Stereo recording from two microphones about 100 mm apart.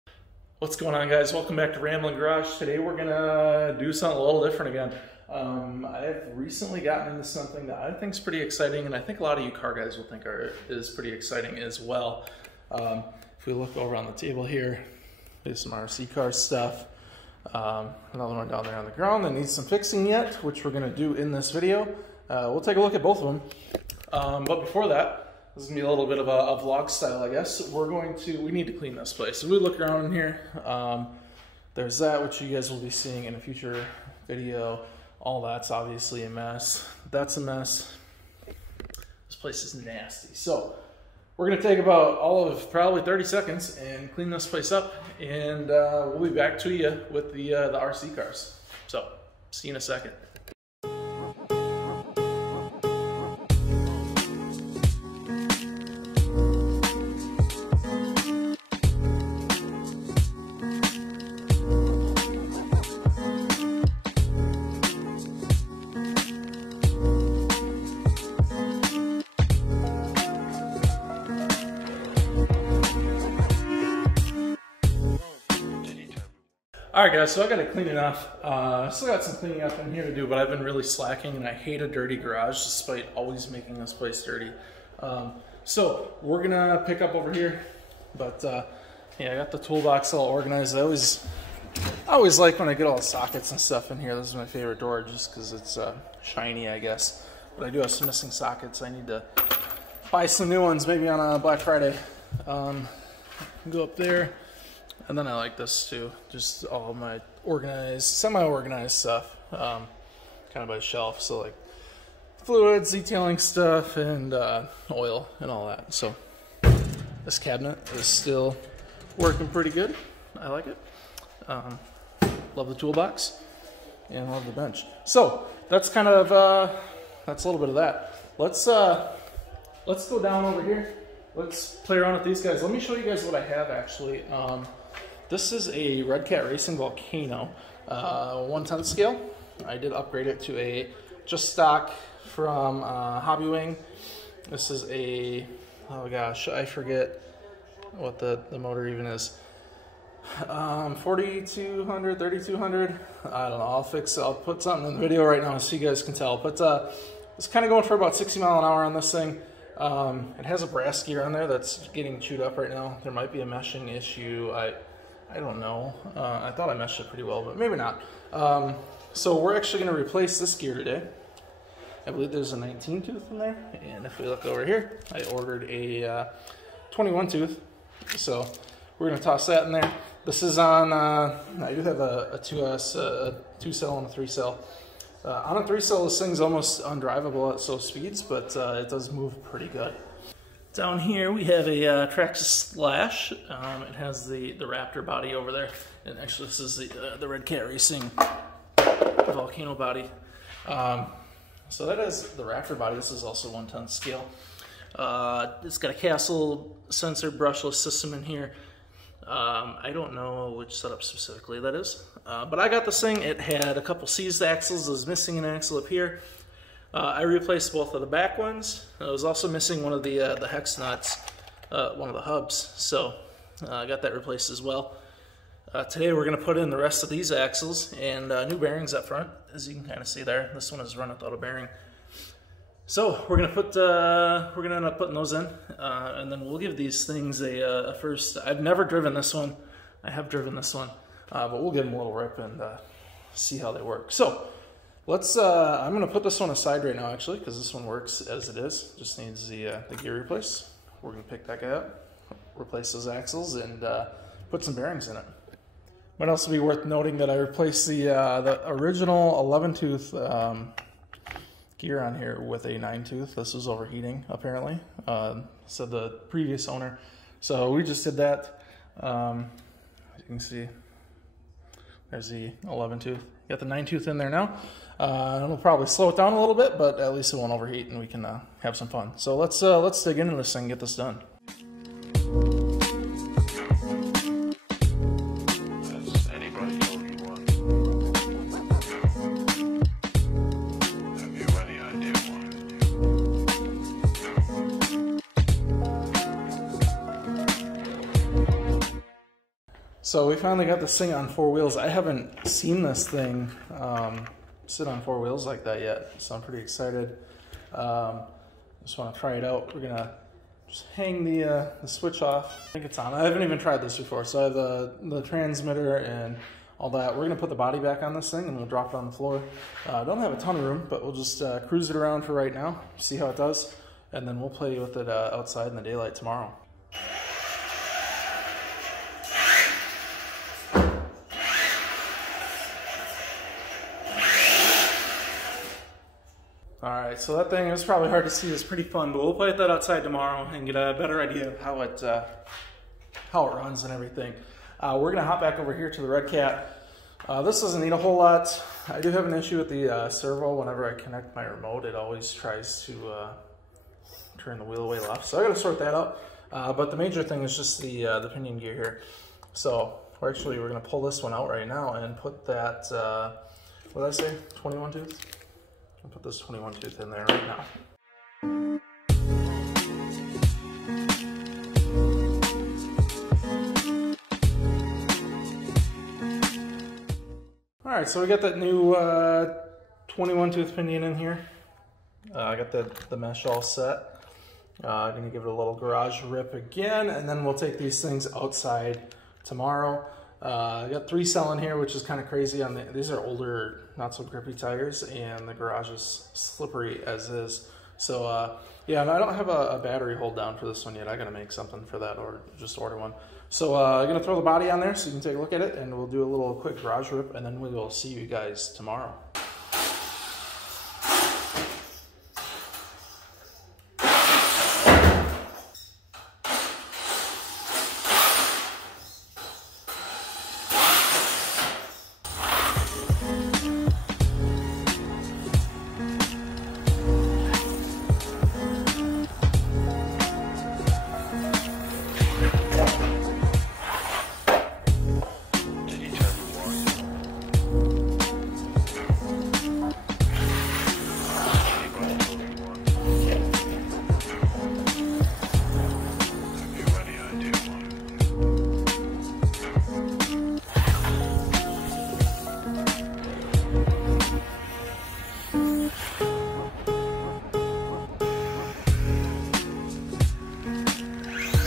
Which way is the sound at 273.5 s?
20° left (ahead or behind).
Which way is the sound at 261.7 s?
30° left (ahead or behind).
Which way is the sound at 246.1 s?
10° left (ahead or behind).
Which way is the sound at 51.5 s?
Centre (ahead or behind).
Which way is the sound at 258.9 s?
35° left (ahead or behind).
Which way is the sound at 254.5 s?
20° left (ahead or behind).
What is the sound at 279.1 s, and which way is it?
Speech, 45° left (ahead or behind).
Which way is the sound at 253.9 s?
35° left (ahead or behind).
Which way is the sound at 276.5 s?
40° left (ahead or behind).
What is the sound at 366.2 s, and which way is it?
Speech, 20° left (ahead or behind).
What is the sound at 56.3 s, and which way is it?
Music, 40° left (ahead or behind).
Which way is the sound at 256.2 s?
30° left (ahead or behind).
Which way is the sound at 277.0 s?
40° left (ahead or behind).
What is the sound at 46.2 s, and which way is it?
A man's voice, 5° left (ahead or behind).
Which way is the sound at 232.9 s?
35° left (ahead or behind).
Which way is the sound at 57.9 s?
40° left (ahead or behind).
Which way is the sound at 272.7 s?
Centre (ahead or behind).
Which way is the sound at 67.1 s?
40° left (ahead or behind).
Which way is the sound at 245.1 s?
40° left (ahead or behind).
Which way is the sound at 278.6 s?
20° left (ahead or behind).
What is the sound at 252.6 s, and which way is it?
Speech, 35° left (ahead or behind).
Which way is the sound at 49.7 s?
Centre (ahead or behind).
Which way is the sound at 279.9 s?
30° left (ahead or behind).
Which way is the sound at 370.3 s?
Centre (ahead or behind).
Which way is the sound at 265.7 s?
Centre (ahead or behind).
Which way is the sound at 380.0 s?
20° left (ahead or behind).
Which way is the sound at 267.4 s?
25° left (ahead or behind).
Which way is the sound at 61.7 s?
40° left (ahead or behind).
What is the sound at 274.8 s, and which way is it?
Speech, 40° left (ahead or behind).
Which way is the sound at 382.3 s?
20° left (ahead or behind).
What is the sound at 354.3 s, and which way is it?
Speech, 20° left (ahead or behind).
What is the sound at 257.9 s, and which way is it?
Speech, 15° left (ahead or behind).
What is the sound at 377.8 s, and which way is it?
Speech, 20° left (ahead or behind).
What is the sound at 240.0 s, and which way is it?
A man's voice, 25° left (ahead or behind).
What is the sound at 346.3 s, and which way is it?
Speech, 30° left (ahead or behind).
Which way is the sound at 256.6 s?
45° left (ahead or behind).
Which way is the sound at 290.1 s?
Centre (ahead or behind).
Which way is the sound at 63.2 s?
40° left (ahead or behind).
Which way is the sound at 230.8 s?
5° right (ahead or behind).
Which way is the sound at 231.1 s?
10° left (ahead or behind).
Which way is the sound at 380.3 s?
5° left (ahead or behind).